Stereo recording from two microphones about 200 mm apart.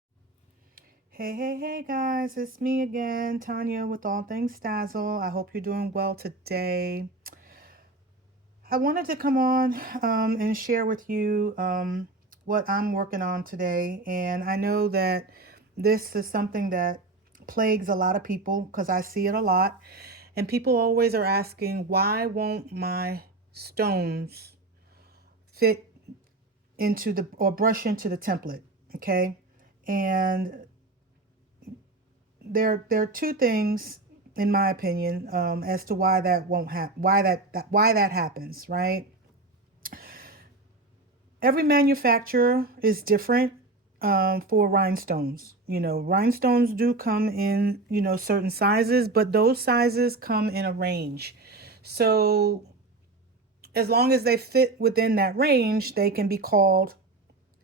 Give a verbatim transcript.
Hey, hey, hey guys, it's me again, Tanya with All Things Stazzle. I hope you're doing well today. I wanted to come on um, and share with you um, what I'm working on today. And I know that this is something that plagues a lot of people because I see it a lot. And people always are asking, why won't my stones fit into the, or brush into the template, okay? And There, there are two things, in my opinion, um, as to why that won't happen, why that, that, why that happens, right? Every manufacturer is different um, for rhinestones. You know, rhinestones do come in, you know, certain sizes, but those sizes come in a range. So as long as they fit within that range, they can be called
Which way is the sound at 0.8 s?
45° right (ahead or behind).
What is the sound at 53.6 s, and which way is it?
Speech, 50° right (ahead or behind).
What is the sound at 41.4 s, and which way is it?
Speech, 50° right (ahead or behind).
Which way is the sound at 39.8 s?
45° right (ahead or behind).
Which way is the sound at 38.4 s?
50° right (ahead or behind).